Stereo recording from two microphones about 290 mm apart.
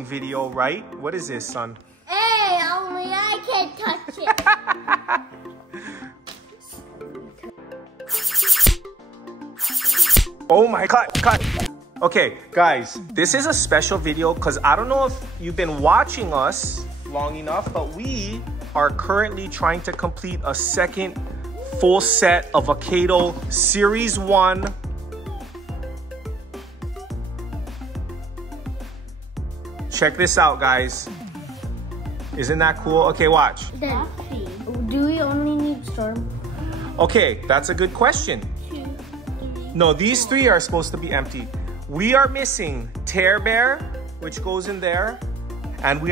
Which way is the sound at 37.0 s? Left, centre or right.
Centre.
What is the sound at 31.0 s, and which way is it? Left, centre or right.
Music, centre.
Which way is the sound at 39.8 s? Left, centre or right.
Centre.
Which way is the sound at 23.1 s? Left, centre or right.
Centre.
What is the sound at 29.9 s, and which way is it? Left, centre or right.
Speech, centre.